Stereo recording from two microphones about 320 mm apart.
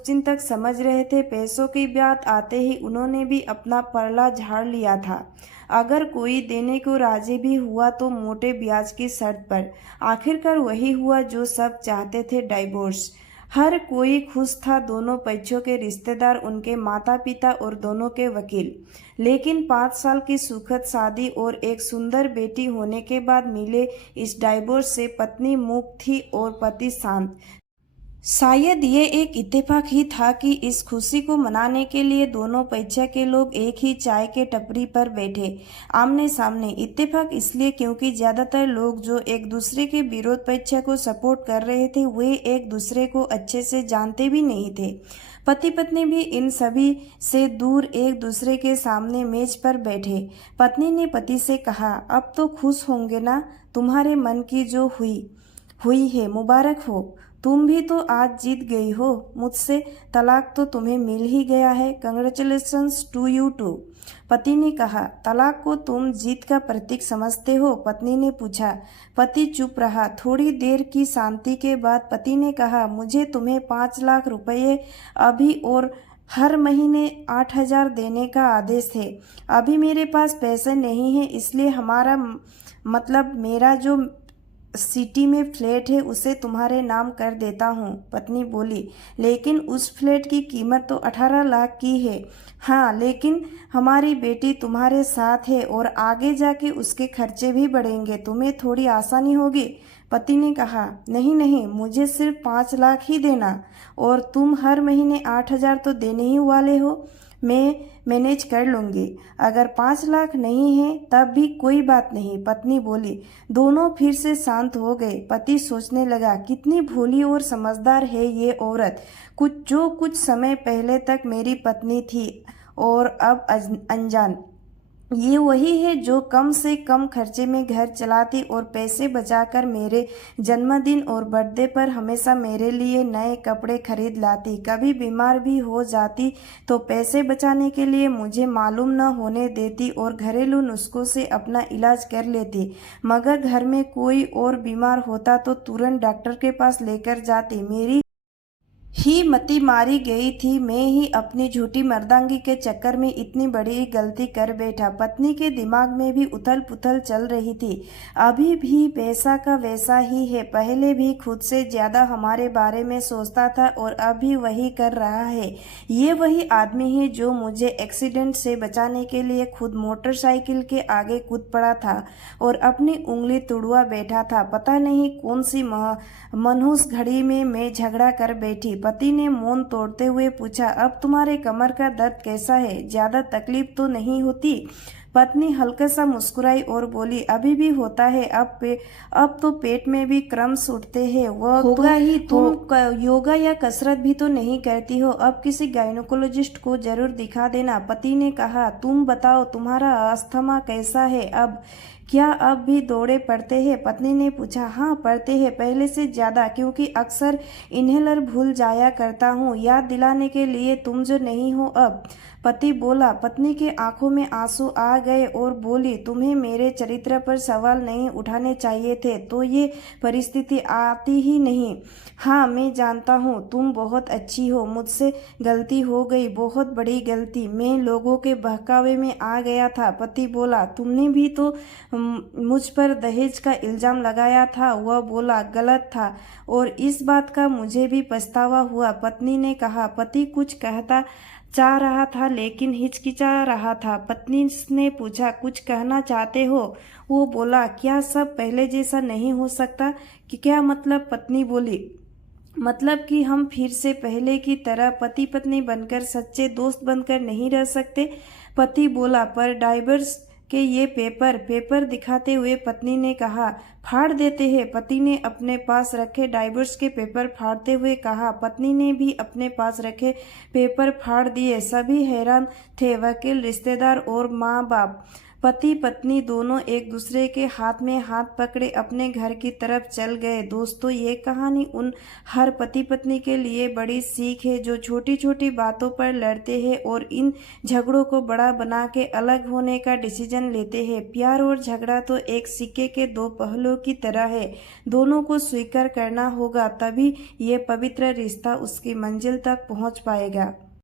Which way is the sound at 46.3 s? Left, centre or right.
Right.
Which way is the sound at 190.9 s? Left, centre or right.
Right.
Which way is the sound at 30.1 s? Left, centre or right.
Right.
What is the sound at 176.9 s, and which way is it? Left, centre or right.
A woman's voice, right.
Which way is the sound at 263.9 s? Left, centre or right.
Right.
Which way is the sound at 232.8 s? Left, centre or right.
Right.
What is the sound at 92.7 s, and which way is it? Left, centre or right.
Speech, right.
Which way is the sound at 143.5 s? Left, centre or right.
Right.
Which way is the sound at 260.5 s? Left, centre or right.
Right.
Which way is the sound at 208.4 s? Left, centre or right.
Right.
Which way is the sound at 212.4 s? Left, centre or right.
Right.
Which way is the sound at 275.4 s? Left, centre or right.
Right.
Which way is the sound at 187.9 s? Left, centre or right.
Right.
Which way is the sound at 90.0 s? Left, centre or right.
Right.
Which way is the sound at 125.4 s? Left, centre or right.
Right.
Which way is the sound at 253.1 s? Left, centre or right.
Right.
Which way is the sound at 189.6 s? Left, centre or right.
Right.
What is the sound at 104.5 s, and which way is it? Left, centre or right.
Speech, right.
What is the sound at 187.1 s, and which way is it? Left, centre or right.
Speech, centre.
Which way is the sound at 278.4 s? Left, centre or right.
Right.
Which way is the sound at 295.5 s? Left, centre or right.
Right.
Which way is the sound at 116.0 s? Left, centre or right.
Right.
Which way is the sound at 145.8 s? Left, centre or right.
Right.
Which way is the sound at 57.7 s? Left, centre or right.
Right.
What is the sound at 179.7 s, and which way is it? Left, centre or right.
Speech, right.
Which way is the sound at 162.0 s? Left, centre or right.
Right.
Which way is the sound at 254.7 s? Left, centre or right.
Right.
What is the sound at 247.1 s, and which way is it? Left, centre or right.
Speech, centre.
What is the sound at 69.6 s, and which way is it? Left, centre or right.
A woman's voice, right.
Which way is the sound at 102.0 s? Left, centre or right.
Right.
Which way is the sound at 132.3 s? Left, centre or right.
Right.